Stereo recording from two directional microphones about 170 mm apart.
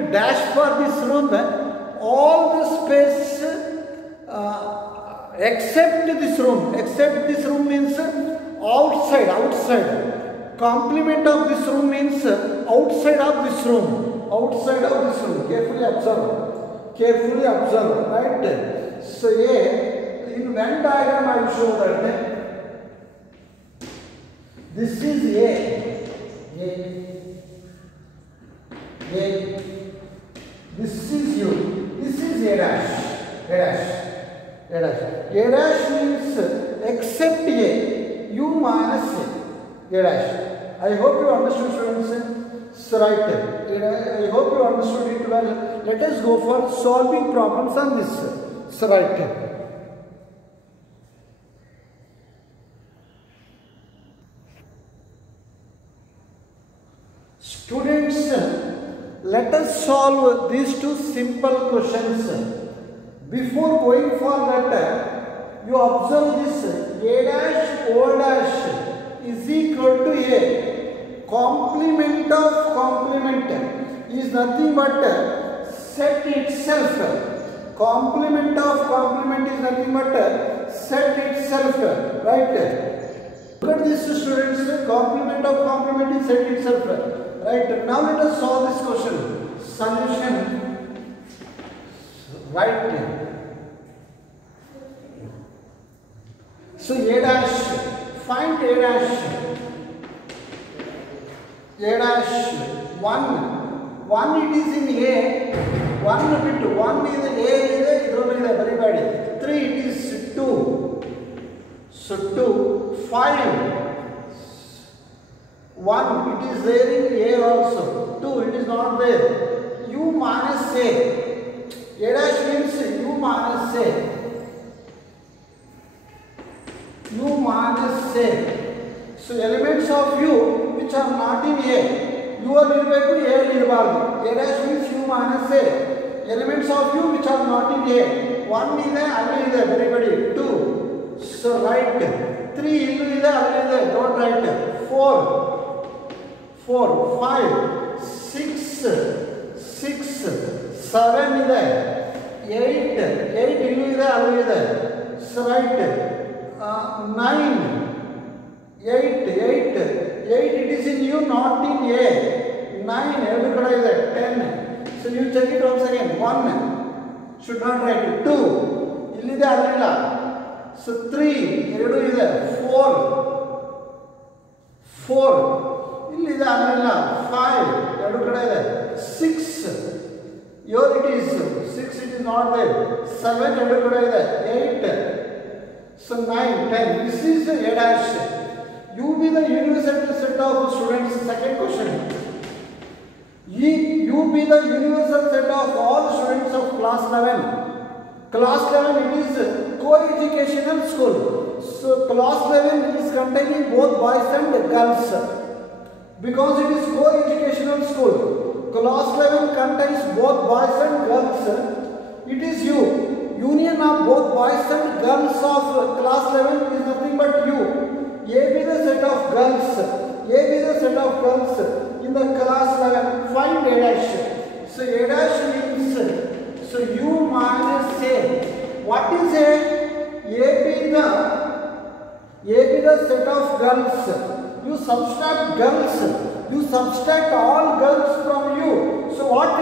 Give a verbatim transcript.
dash for this room all the space uh, except this room. Except this room means outside, outside. Complement of this room means outside of this room. Outside of this room. Carefully observe. Carefully observe. Right? So, yeah, in Venn diagram I will show that this is A. A. A. This is U. This is A dash. A dash. A dash. A dash means except A. U minus A. A dash. I hope you understood, students. So, right. I hope you understood it well. Let us go for solving problems on this. So, right. Students, let us solve these two simple questions. Before going for that, you observe this A dash O dash is equal to A. Complement of complement is nothing but set itself. Complement of complement is nothing but set itself. Right? Look at this, students. Complement of complement is set itself. Right? Now let us solve this question. Solution. Right. So A dash. Find A dash. A dash. One. One it is in A. One bit. One is A. Very bad. Three it is two. So two. Five. One it is there in A also. Two it is not there. U minus A. A dash means U minus A. U minus A. So elements of U which are not in A. U are irregular, A irregular. A dash means U minus A. Elements of U which are not in A. One is there, other is there. Everybody. Two. So right. Three is there, other is there. Don't write. Four. Four. Five. Six. Six. Seven is there. Eight. Eight is there, other is there. So right. Uh, nine. Eight. Eight. Eight it is in U, not in A. Nine. Every color is there. Ten. So you check it once again. One. Should not write it. Two. Illi the arilla. So three. Eredu is there. Four. Four. Illi the arilla. Five. Eredu color is there. Six. Here it is. Six it is not there. Seven. Eredu color is there. Eight. So nine. Ten. This is A dash. U be the universal set of students. Second question. E, U be the universal set of all students of class eleven. Class eleven it is co-educational school. So class eleven is containing both boys and girls. Because it is co-educational school. Class eleven contains both boys and girls. It is U. Union of both boys and girls of class eleven is nothing but U. A be the set of girls. A be the set of girls in the class eleven. Find A dash. So A dash means so U minus A. What is A? A be the A be the set of girls. You subtract girls. You subtract all girls from U. So what?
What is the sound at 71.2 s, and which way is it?
A man's voice, 20° right (ahead or behind).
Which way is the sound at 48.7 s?
25° left (ahead or behind).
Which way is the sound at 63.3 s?
20° right (ahead or behind).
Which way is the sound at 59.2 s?
20° left (ahead or behind).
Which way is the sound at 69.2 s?
15° right (ahead or behind).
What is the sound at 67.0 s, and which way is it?
Music, 10° right (ahead or behind).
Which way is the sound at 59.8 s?
Centre (ahead or behind).